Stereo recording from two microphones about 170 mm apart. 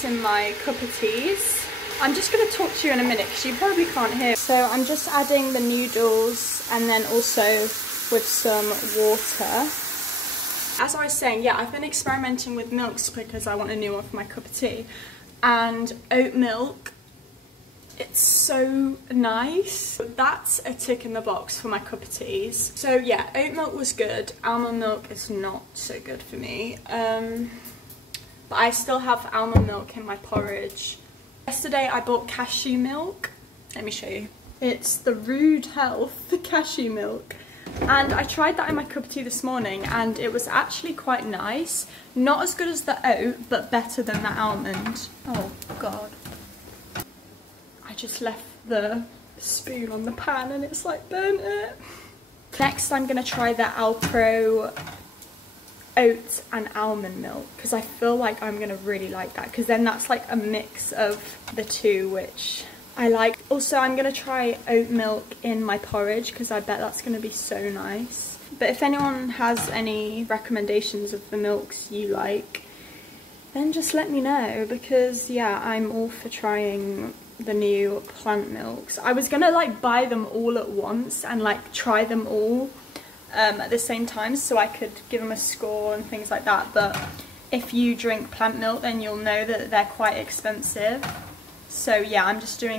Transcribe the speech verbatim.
in my cup of teas. I'm just going to talk to you in a minute because you probably can't hear. So I'm just adding the noodles and then also with some water. As I was saying, yeah, I've been experimenting with milks because I want a new one for my cup of tea. And oat milk, it's so nice. That's a tick in the box for my cup of teas. So yeah, oat milk was good. Almond milk is not so good for me. Um, but I still have almond milk in my porridge. Yesterday I bought cashew milk. Let me show you. It's the Rude Health cashew milk. And I tried that in my cup of tea this morning and it was actually quite nice. Not as good as the oat, but better than the almond. Oh god. I just left the spoon on the pan and it's like burnt it. Next I'm going to try the Alpro oat and almond milk because I feel like I'm going to really like that because then that's like a mix of the two, which I like. Also I'm going to try oat milk in my porridge because I bet that's going to be so nice. But if anyone has any recommendations of the milks you like, then just let me know because yeah, I'm all for trying the new plant milks. I was going to like buy them all at once and like try them all Um, at the same time so I could give them a score and things like that, but if you drink plant milk then you'll know that they're quite expensive. So yeah, I'm just doing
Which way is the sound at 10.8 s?
Centre (ahead or behind).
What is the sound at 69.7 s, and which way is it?
Speech, centre (ahead or behind).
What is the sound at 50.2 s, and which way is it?
Speech, 5° left (ahead or behind).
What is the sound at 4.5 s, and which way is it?
Speech, 20° left (ahead or behind).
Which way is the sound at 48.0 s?
5° left (ahead or behind).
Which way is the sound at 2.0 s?
5° left (ahead or behind).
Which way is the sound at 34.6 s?
25° left (ahead or behind).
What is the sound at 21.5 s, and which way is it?
A woman's voice, 5° left (ahead or behind).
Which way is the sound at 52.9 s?
Centre (ahead or behind).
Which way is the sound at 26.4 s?
Centre (ahead or behind).